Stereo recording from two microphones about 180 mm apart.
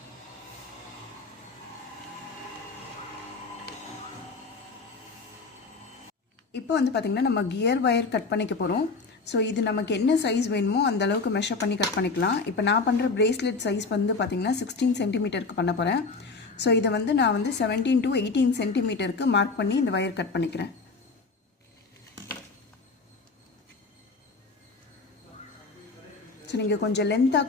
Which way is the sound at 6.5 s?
70° left (ahead or behind).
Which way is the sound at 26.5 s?
70° left (ahead or behind).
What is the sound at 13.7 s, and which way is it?
A woman's voice, 75° left (ahead or behind).